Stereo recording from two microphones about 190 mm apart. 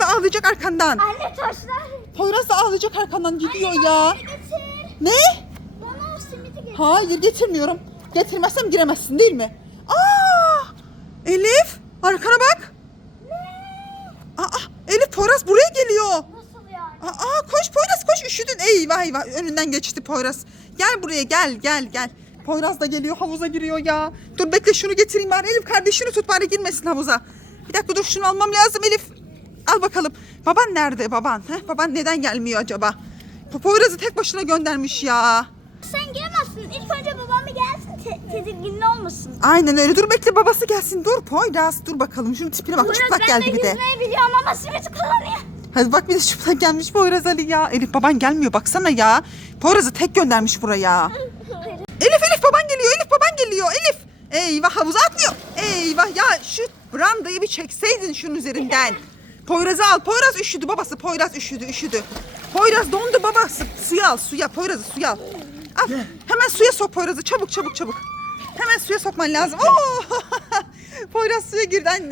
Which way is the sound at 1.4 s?
5° left (ahead or behind).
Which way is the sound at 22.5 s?
15° left (ahead or behind).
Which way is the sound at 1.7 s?
25° left (ahead or behind).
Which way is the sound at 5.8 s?
25° right (ahead or behind).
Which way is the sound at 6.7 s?
25° left (ahead or behind).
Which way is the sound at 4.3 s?
20° right (ahead or behind).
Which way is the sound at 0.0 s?
5° right (ahead or behind).